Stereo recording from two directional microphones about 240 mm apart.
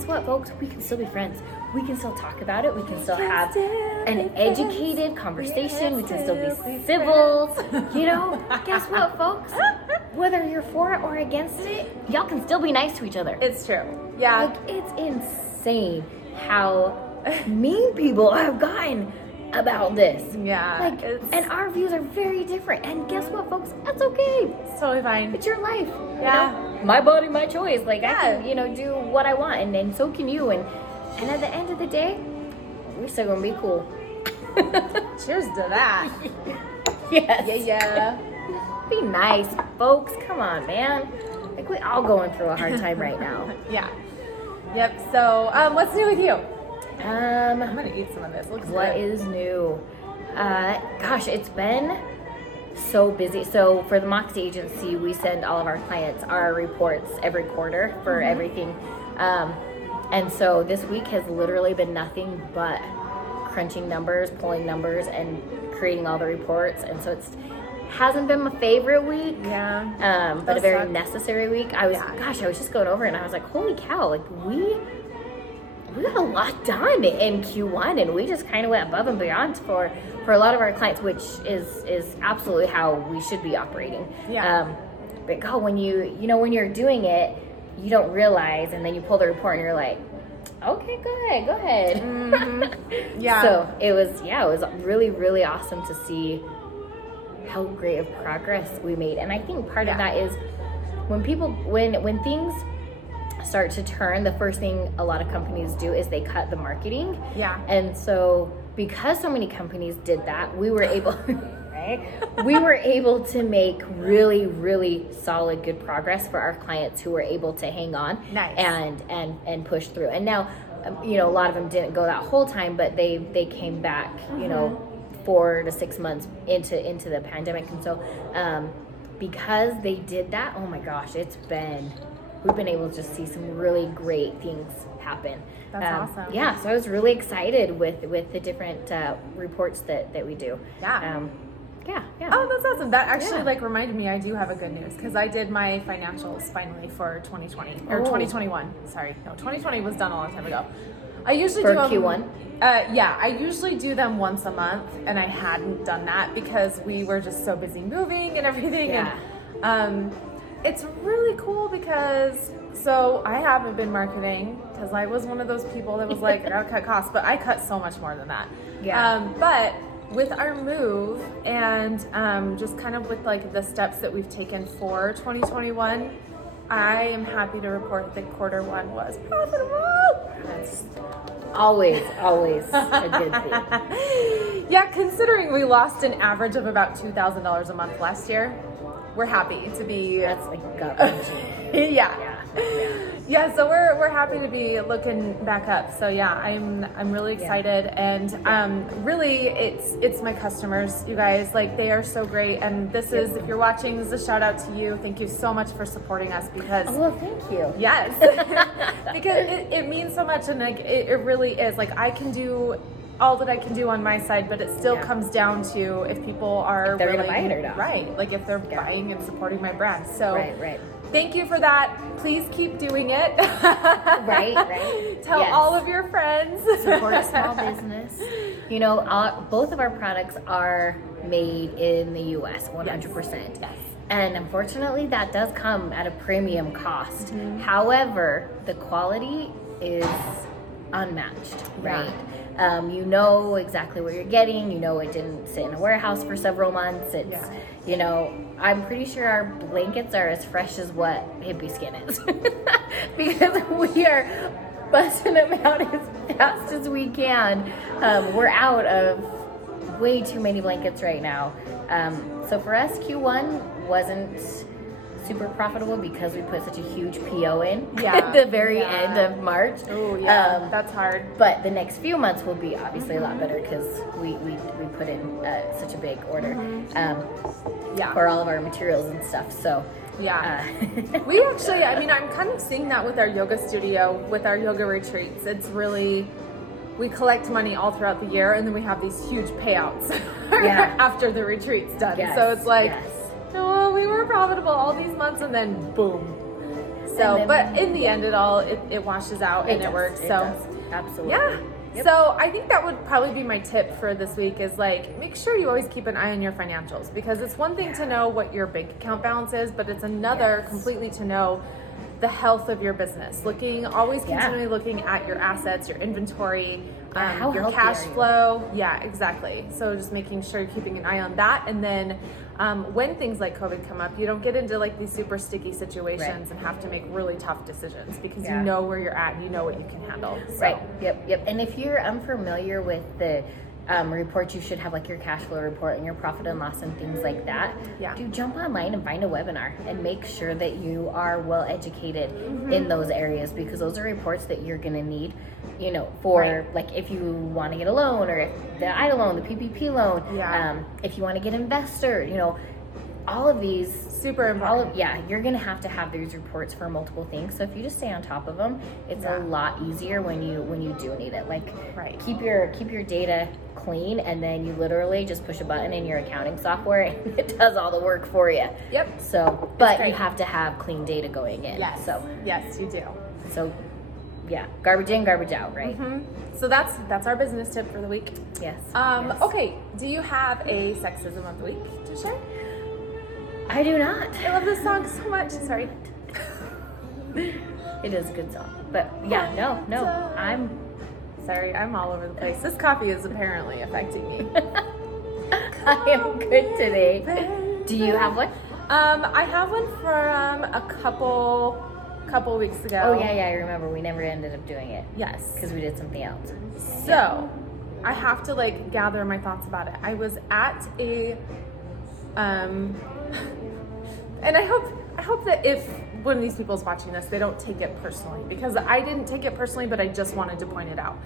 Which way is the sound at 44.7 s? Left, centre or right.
Centre.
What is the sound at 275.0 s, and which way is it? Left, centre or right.
A woman's voice, centre.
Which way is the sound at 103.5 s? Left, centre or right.
Centre.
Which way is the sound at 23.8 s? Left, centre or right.
Centre.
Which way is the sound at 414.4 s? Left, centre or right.
Centre.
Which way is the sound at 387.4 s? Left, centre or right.
Centre.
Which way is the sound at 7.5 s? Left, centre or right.
Centre.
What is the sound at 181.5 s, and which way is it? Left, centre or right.
Speech, centre.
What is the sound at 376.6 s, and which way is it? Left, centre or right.
A woman's voice, centre.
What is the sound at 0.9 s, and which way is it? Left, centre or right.
A woman's voice, centre.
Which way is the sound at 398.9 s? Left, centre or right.
Centre.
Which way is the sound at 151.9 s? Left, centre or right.
Centre.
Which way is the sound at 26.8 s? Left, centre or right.
Centre.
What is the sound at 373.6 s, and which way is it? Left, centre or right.
A woman's voice, centre.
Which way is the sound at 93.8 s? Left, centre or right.
Centre.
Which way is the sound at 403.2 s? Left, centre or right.
Centre.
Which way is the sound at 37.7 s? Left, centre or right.
Centre.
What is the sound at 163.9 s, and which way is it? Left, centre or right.
A woman's voice, centre.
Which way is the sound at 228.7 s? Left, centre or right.
Centre.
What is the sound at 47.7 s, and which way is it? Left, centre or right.
Music, centre.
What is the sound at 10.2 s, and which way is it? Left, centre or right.
A woman's voice, centre.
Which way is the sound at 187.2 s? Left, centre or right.
Centre.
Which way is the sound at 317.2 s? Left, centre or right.
Centre.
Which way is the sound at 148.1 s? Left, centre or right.
Centre.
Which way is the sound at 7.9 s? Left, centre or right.
Centre.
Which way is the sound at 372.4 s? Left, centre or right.
Centre.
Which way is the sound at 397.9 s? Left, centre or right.
Centre.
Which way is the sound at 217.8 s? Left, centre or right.
Centre.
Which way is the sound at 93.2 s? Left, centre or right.
Centre.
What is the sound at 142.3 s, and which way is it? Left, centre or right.
A woman's voice, centre.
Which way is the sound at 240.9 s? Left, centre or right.
Centre.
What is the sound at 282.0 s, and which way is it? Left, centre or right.
A woman's voice, centre.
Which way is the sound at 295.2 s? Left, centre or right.
Centre.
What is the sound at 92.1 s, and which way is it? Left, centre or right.
Speech, centre.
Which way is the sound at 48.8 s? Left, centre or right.
Centre.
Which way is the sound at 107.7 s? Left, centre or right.
Centre.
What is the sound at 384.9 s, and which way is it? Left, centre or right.
A woman's voice, centre.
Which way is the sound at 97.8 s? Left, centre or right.
Centre.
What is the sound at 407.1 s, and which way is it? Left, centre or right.
A woman's voice, centre.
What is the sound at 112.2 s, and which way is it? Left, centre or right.
A woman's voice, centre.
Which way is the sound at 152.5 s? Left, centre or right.
Centre.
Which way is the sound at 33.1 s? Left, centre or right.
Centre.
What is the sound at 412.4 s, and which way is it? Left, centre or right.
A woman's voice, centre.